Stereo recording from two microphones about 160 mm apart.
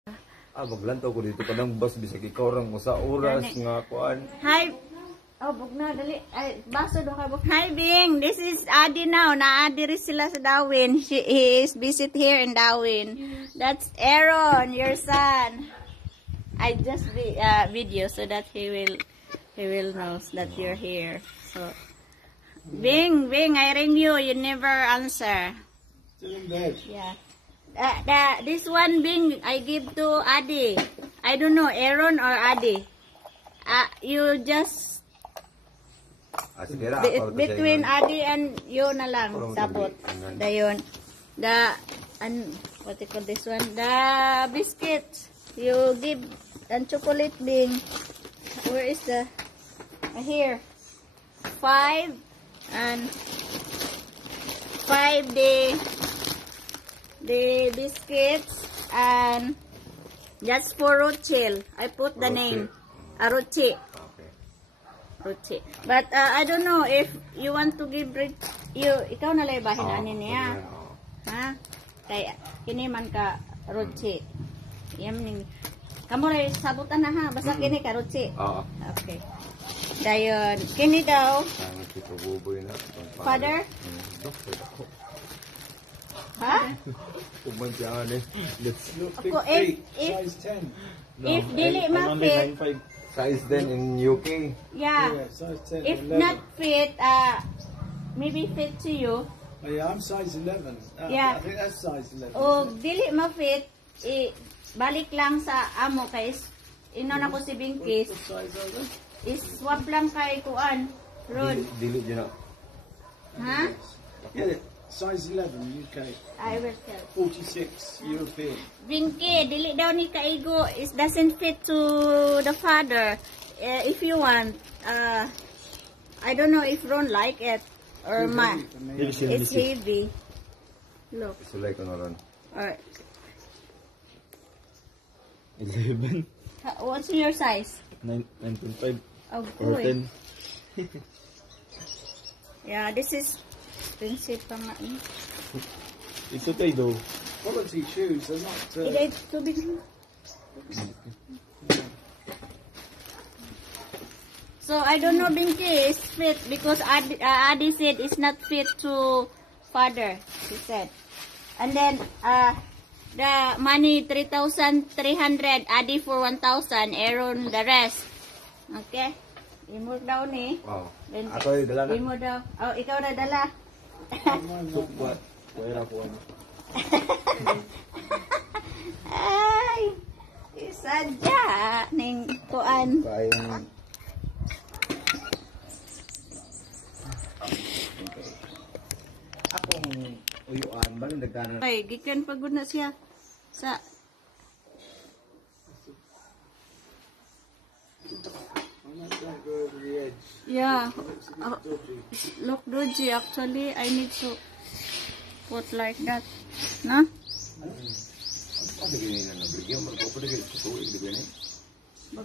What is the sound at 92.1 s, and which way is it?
A woman's voice, 40° right (ahead or behind).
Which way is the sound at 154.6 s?
10° right (ahead or behind).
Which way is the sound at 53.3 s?
30° left (ahead or behind).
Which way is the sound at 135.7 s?
40° right (ahead or behind).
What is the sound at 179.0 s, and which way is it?
Speech, 15° right (ahead or behind).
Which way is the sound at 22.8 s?
10° right (ahead or behind).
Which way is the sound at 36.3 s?
Centre (ahead or behind).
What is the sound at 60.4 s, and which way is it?
A woman's voice, 10° right (ahead or behind).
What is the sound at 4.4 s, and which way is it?
A woman's voice, 10° right (ahead or behind).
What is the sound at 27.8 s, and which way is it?
A woman's voice, 10° right (ahead or behind).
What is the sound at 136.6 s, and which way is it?
Speech, 15° right (ahead or behind).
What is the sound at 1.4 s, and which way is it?
A woman's voice, 10° right (ahead or behind).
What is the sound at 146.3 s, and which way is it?
Speech, 40° right (ahead or behind).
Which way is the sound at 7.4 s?
15° right (ahead or behind).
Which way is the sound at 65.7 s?
5° right (ahead or behind).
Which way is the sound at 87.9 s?
5° left (ahead or behind).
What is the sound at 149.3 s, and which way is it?
A woman's voice, 15° right (ahead or behind).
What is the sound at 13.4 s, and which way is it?
A woman's voice, 5° right (ahead or behind).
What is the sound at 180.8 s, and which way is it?
Speech, 10° right (ahead or behind).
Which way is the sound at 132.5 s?
15° right (ahead or behind).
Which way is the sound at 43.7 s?
10° right (ahead or behind).